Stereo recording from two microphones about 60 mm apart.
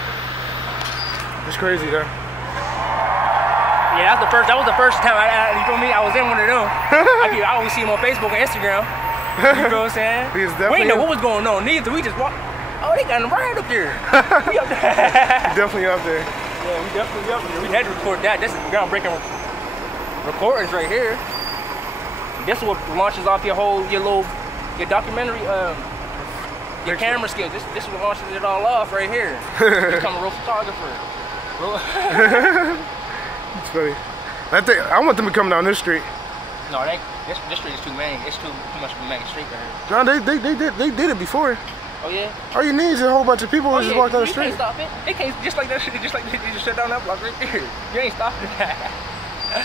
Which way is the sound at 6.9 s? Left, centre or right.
Centre.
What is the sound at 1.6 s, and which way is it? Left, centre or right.
Speech, centre.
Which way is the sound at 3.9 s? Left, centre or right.
Right.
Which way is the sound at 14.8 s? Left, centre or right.
Centre.